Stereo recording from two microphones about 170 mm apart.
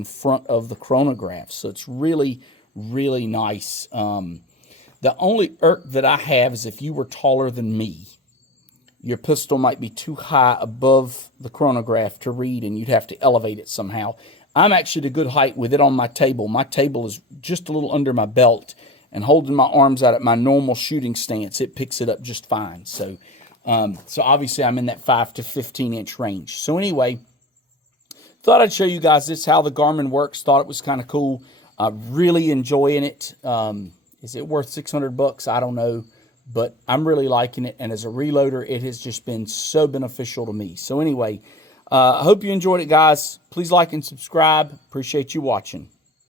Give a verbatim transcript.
in front of the chronograph. So it's really, really nice. Um, the only irk that I have is if you were taller than me, your pistol might be too high above the chronograph to read, and you'd have to elevate it somehow. I'm actually at a good height with it on my table. My table is just a little under my belt, and holding my arms out at my normal shooting stance, it picks it up just fine. So, um, so obviously I'm in that five to fifteen inch range. So anyway, thought I'd show you guys this, how the Garmin works. Thought it was kind of cool. I'm really enjoying it. Um, is it worth six hundred bucks? I don't know, but I'm really liking it. And as a reloader, it has just been so beneficial to me. So anyway, uh, I hope you enjoyed it, guys. Please like and subscribe. Appreciate you watching.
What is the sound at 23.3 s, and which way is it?
Speech, 50° left (ahead or behind).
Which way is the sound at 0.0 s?
35° left (ahead or behind).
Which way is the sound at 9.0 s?
35° left (ahead or behind).